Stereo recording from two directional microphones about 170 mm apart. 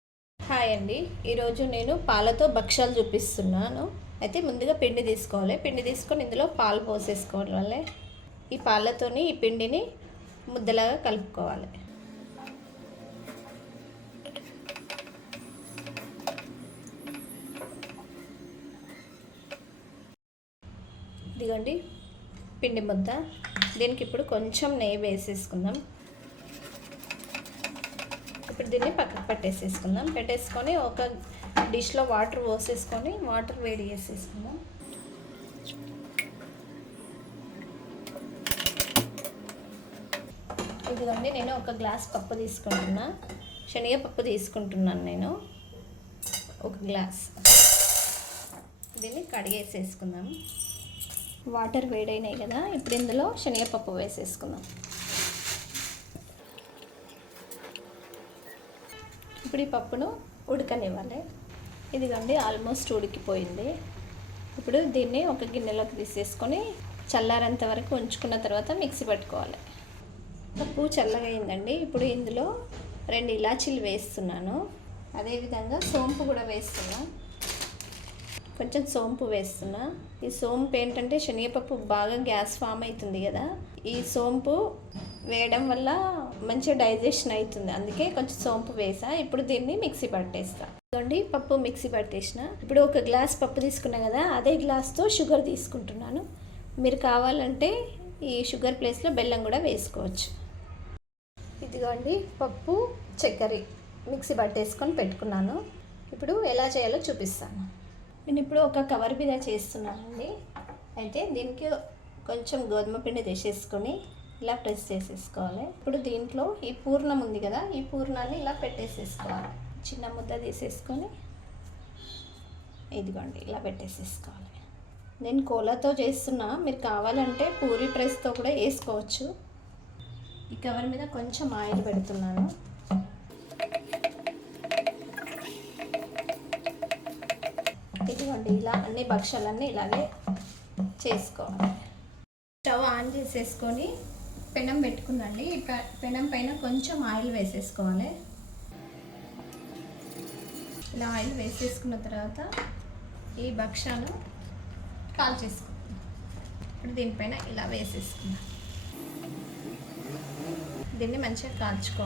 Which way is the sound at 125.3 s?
30° left (ahead or behind).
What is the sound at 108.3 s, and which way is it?
A woman's voice, 40° left (ahead or behind).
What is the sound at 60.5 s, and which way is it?
A woman's voice, 15° left (ahead or behind).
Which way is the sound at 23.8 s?
45° left (ahead or behind).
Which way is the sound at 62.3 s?
35° left (ahead or behind).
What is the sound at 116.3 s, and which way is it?
A woman's voice, 25° left (ahead or behind).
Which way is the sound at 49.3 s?
50° left (ahead or behind).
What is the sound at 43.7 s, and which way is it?
A woman's voice, 40° left (ahead or behind).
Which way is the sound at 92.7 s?
45° left (ahead or behind).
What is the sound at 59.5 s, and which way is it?
Speech, 30° left (ahead or behind).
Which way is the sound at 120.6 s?
35° left (ahead or behind).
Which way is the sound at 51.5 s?
35° left (ahead or behind).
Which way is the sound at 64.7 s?
35° left (ahead or behind).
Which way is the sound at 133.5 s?
Centre (ahead or behind).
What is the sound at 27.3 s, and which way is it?
Stir, centre (ahead or behind).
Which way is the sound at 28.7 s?
40° left (ahead or behind).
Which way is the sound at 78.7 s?
35° left (ahead or behind).